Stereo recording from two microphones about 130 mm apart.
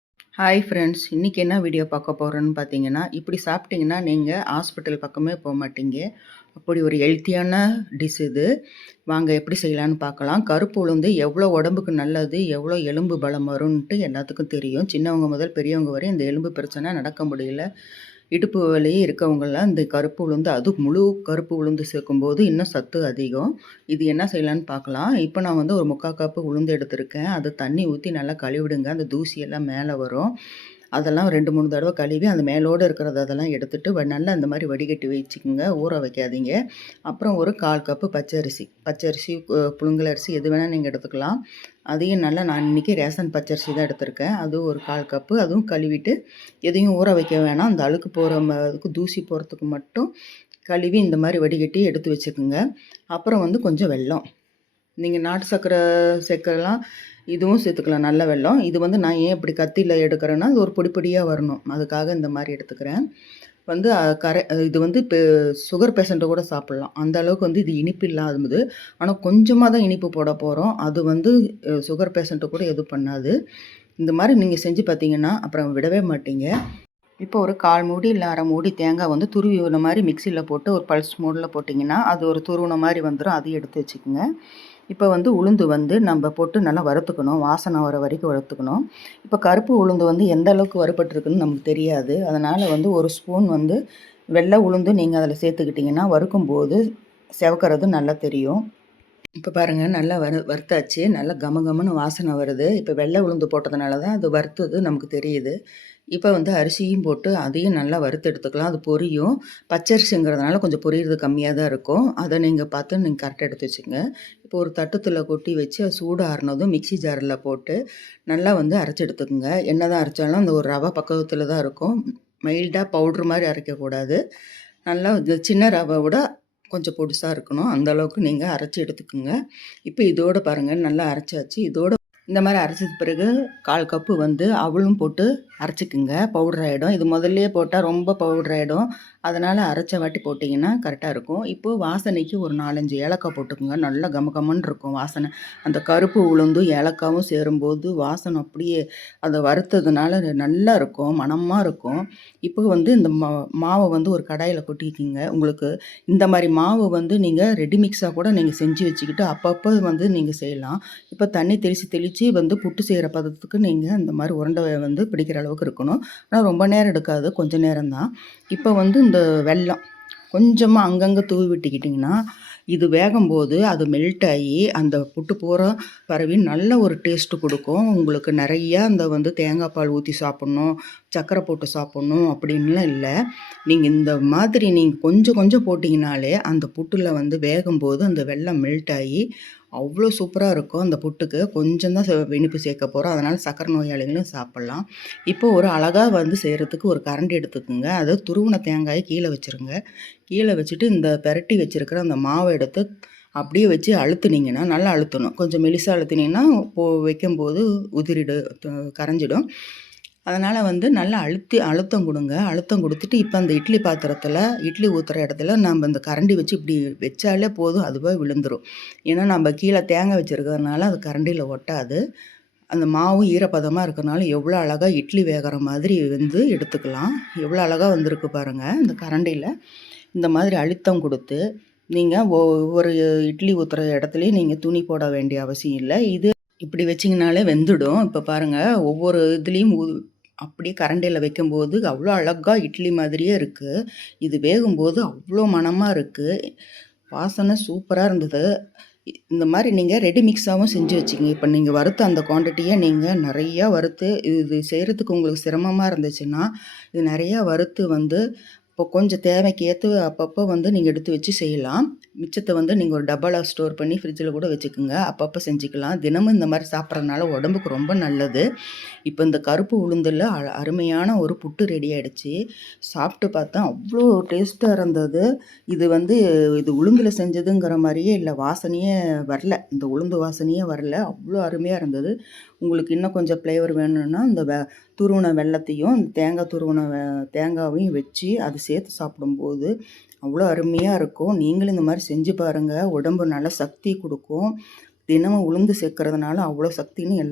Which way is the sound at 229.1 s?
5° right (ahead or behind).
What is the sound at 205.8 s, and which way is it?
Speech, 15° left (ahead or behind).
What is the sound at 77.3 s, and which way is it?
Speech, 5° left (ahead or behind).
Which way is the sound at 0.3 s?
10° left (ahead or behind).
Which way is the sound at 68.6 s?
20° left (ahead or behind).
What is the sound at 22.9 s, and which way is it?
Speech, 10° left (ahead or behind).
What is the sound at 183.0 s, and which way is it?
Speech, 15° left (ahead or behind).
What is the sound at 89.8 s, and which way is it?
Speech, 5° left (ahead or behind).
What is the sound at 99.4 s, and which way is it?
Speech, 20° left (ahead or behind).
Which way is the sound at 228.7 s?
5° left (ahead or behind).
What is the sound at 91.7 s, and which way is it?
Speech, 10° left (ahead or behind).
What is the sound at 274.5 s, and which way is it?
Speech, 15° left (ahead or behind).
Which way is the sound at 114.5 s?
25° left (ahead or behind).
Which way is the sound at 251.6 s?
25° left (ahead or behind).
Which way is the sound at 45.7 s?
20° left (ahead or behind).